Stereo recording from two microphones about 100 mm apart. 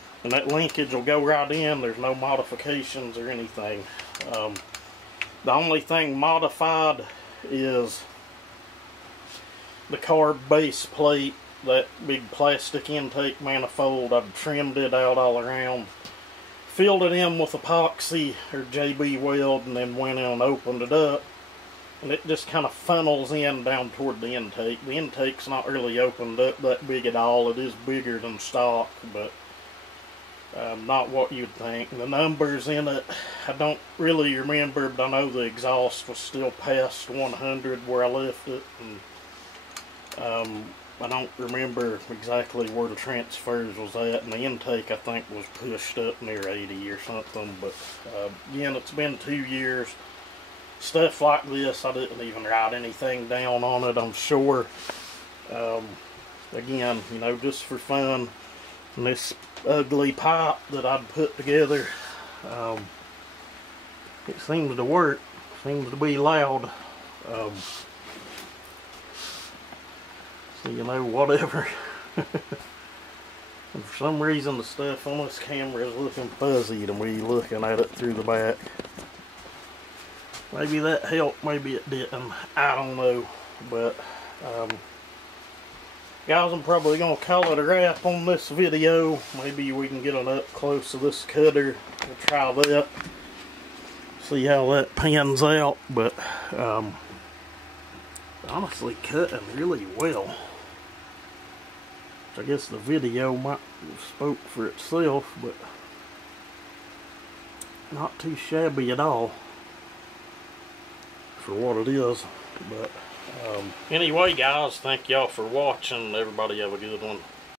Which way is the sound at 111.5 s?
10° right (ahead or behind).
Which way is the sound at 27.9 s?
35° left (ahead or behind).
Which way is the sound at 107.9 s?
15° right (ahead or behind).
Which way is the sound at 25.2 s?
35° left (ahead or behind).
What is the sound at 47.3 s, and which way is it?
Speech, 45° left (ahead or behind).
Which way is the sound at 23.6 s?
45° left (ahead or behind).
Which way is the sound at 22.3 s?
45° left (ahead or behind).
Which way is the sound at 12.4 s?
45° left (ahead or behind).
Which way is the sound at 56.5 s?
35° left (ahead or behind).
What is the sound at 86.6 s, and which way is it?
Speech, 40° left (ahead or behind).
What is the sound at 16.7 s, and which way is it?
Speech, 40° left (ahead or behind).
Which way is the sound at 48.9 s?
25° left (ahead or behind).